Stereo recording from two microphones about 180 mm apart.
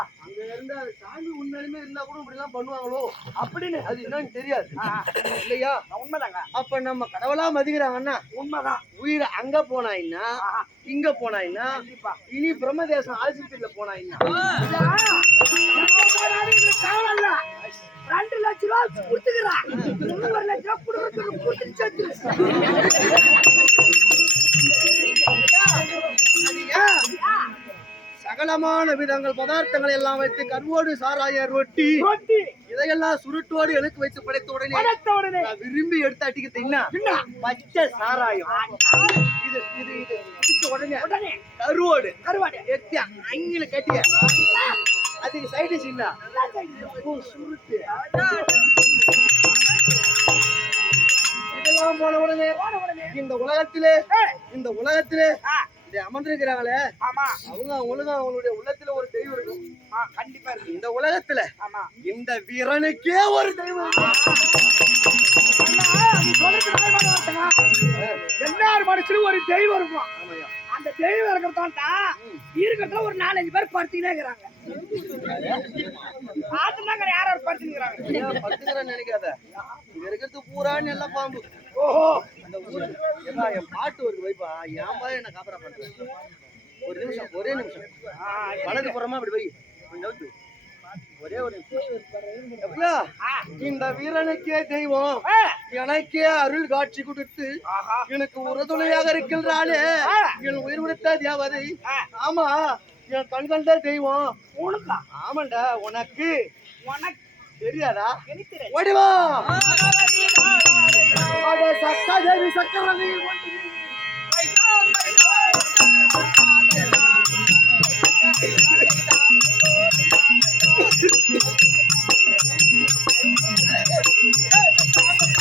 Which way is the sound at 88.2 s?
10° right (ahead or behind).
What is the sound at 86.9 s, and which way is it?
Speech, 5° left (ahead or behind).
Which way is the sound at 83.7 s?
5° left (ahead or behind).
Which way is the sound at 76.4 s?
5° right (ahead or behind).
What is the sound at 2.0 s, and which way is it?
Speech, centre (ahead or behind).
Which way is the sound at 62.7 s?
Centre (ahead or behind).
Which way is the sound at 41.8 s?
5° left (ahead or behind).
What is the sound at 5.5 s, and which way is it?
Speech, centre (ahead or behind).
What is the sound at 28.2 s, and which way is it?
A man's voice, centre (ahead or behind).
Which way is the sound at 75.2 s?
35° left (ahead or behind).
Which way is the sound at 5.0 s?
40° left (ahead or behind).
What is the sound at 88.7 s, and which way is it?
Speech, 5° left (ahead or behind).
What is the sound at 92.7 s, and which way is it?
Speech, centre (ahead or behind).